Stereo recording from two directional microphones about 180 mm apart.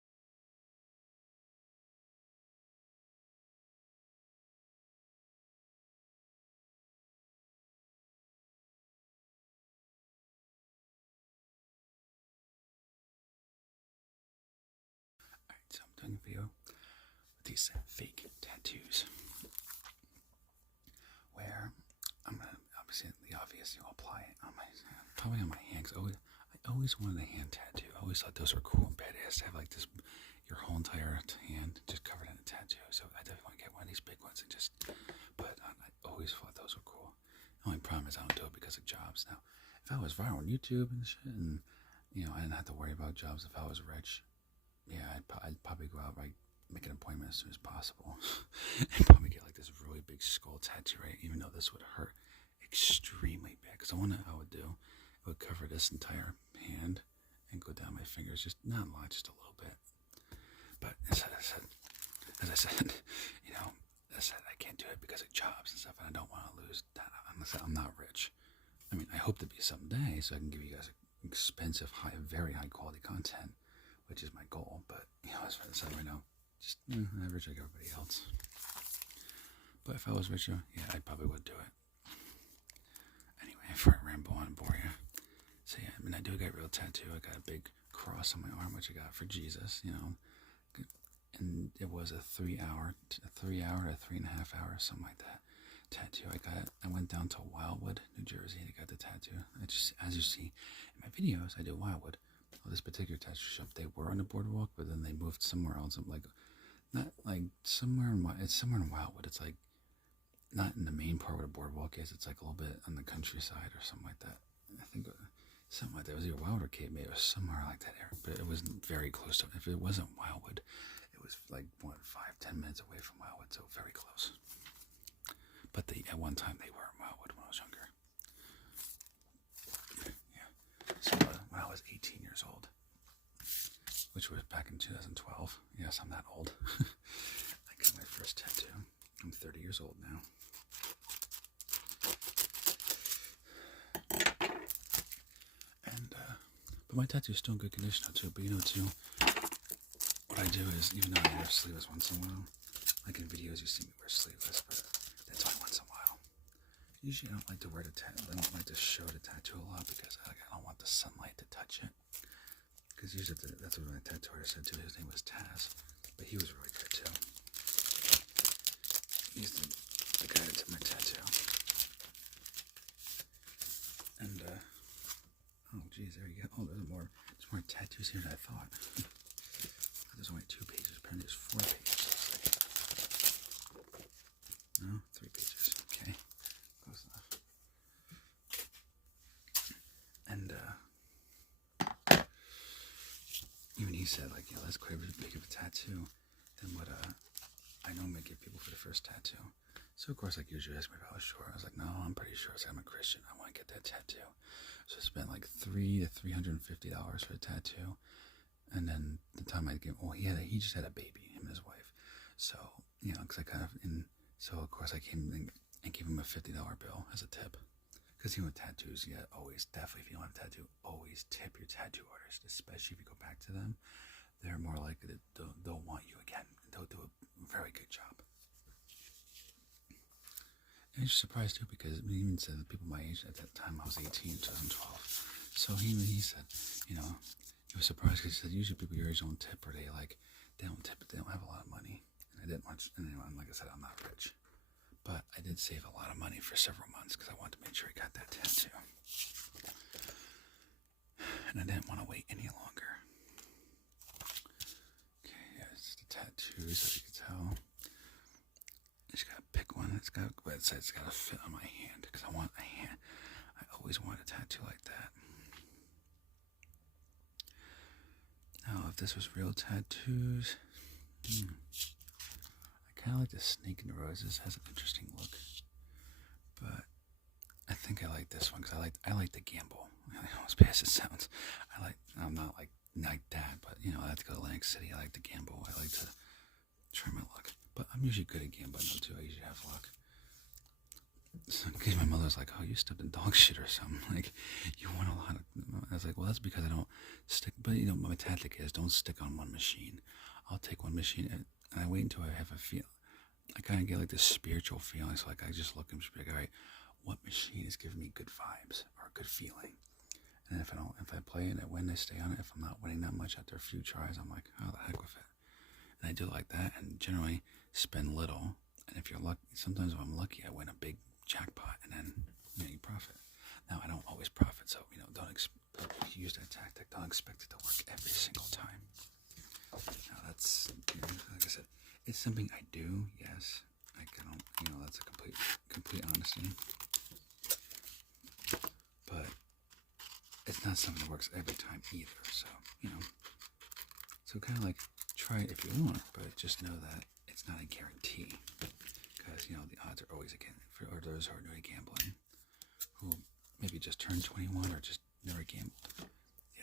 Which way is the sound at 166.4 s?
30° right (ahead or behind).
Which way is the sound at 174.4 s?
40° right (ahead or behind).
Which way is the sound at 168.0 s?
35° right (ahead or behind).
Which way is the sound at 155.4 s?
25° right (ahead or behind).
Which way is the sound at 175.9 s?
30° right (ahead or behind).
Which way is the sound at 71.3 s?
25° right (ahead or behind).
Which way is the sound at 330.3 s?
30° right (ahead or behind).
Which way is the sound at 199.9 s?
Centre (ahead or behind).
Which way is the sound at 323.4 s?
25° right (ahead or behind).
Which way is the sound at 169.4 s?
35° right (ahead or behind).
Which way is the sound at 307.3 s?
25° right (ahead or behind).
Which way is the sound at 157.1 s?
25° right (ahead or behind).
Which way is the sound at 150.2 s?
45° right (ahead or behind).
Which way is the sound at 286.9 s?
45° right (ahead or behind).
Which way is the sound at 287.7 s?
40° right (ahead or behind).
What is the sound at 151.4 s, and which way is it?
Speech, 25° right (ahead or behind).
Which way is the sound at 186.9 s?
Centre (ahead or behind).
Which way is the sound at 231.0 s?
30° right (ahead or behind).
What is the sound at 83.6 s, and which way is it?
Speech, 45° right (ahead or behind).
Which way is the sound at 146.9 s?
25° right (ahead or behind).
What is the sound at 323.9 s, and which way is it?
Speech, 35° right (ahead or behind).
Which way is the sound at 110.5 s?
25° right (ahead or behind).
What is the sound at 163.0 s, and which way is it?
Speech, 25° right (ahead or behind).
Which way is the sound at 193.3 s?
35° right (ahead or behind).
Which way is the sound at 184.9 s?
35° right (ahead or behind).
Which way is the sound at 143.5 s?
30° right (ahead or behind).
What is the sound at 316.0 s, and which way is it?
Speech, 40° right (ahead or behind).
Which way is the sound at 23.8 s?
20° right (ahead or behind).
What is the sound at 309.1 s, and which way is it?
Speech, 20° right (ahead or behind).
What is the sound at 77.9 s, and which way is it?
Speech, 40° right (ahead or behind).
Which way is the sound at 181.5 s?
45° right (ahead or behind).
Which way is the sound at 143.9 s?
45° right (ahead or behind).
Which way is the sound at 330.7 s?
45° right (ahead or behind).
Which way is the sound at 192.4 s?
25° right (ahead or behind).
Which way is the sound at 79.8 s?
45° right (ahead or behind).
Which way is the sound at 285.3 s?
40° right (ahead or behind).